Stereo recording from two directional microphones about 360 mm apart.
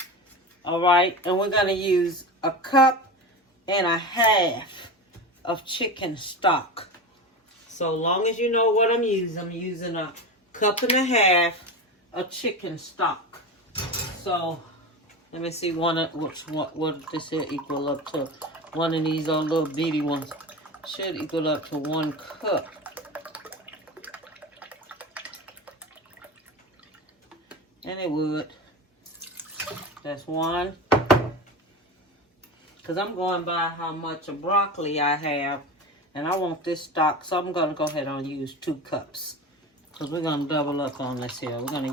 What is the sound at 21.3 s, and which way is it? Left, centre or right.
Speech, centre.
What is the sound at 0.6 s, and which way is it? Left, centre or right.
Speech, centre.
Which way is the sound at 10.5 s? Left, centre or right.
Left.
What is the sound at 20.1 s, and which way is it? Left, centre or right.
Speech, centre.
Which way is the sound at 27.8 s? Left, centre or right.
Centre.